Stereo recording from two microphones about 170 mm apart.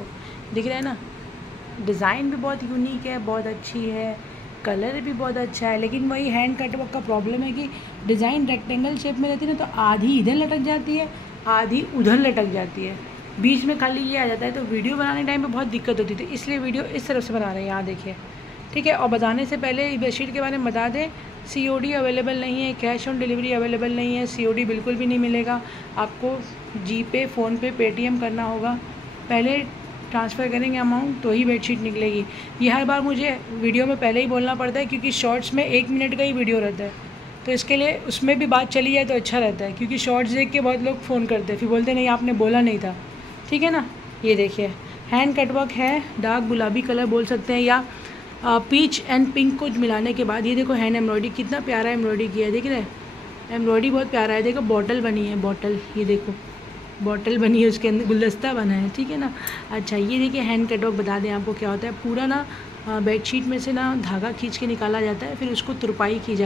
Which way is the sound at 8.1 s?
25° left (ahead or behind).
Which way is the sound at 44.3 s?
Centre (ahead or behind).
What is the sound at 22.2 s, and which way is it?
A woman's voice, centre (ahead or behind).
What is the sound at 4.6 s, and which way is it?
A woman's voice, 10° left (ahead or behind).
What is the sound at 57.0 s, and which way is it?
A woman's voice, centre (ahead or behind).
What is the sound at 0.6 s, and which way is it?
A woman's voice, centre (ahead or behind).